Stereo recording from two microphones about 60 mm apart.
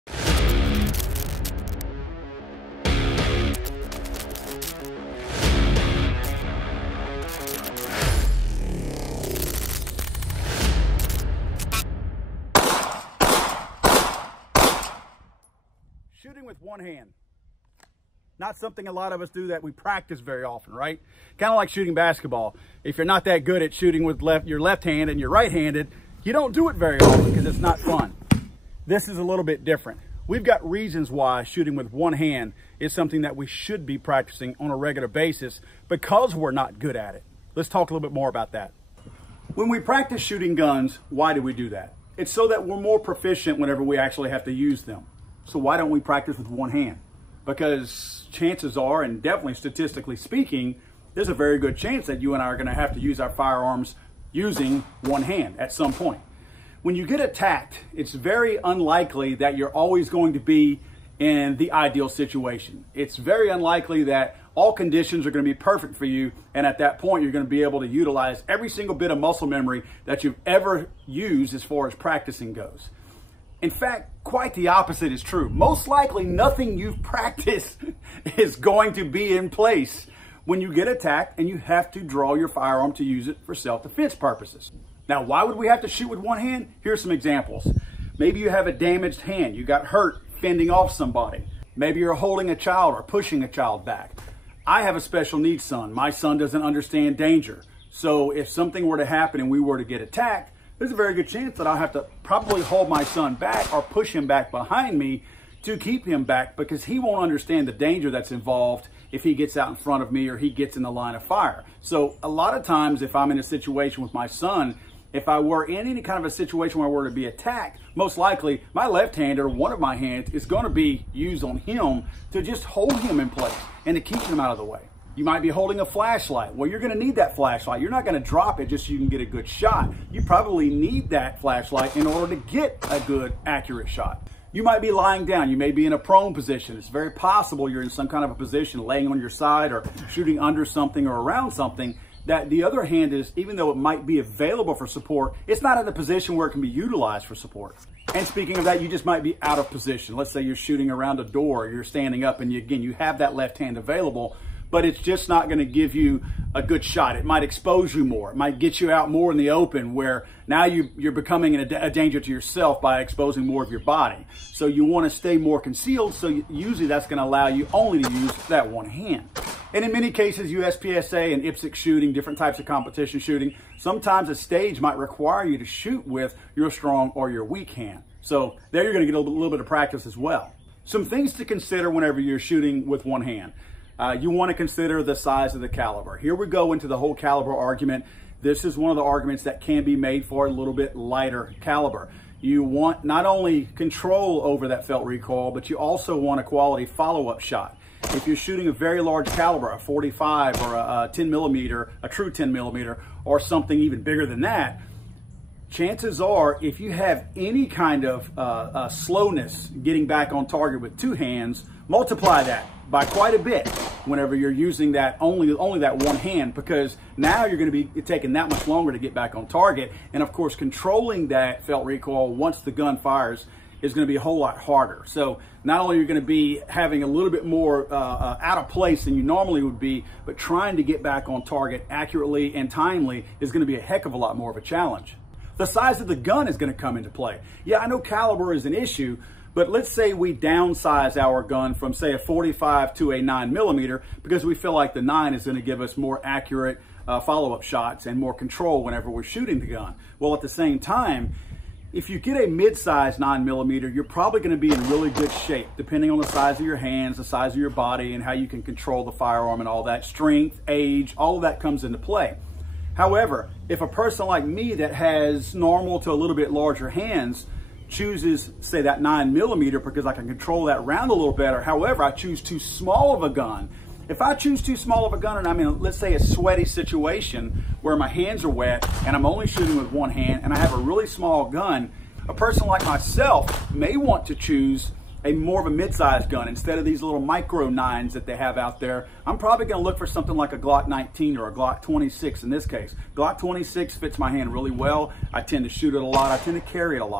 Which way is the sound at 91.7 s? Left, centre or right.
Right.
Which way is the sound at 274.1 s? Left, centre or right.
Right.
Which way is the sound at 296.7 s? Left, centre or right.
Right.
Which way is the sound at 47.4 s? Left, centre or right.
Centre.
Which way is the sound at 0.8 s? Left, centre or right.
Centre.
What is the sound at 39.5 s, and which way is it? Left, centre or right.
Speech, right.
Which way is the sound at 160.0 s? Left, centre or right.
Right.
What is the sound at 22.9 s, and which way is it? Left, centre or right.
A man's voice, right.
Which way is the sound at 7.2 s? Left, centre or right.
Centre.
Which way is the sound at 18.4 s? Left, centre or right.
Right.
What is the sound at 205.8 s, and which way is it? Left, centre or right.
Speech, right.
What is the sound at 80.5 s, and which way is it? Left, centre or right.
Speech, right.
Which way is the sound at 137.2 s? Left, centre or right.
Right.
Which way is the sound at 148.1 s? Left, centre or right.
Right.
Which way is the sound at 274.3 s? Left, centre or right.
Right.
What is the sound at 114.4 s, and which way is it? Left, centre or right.
Speech, right.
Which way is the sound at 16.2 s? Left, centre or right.
Right.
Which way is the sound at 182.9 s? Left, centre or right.
Right.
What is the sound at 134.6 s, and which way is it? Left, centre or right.
Speech, right.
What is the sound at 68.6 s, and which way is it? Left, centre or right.
Speech, right.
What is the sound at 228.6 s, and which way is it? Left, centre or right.
Speech, right.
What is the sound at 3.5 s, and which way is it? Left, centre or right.
Music, centre.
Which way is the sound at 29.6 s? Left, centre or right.
Right.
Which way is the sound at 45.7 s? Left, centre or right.
Right.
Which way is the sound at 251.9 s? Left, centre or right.
Right.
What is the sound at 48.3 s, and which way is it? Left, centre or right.
Speech, right.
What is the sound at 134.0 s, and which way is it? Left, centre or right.
Speech, centre.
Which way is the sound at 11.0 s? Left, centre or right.
Centre.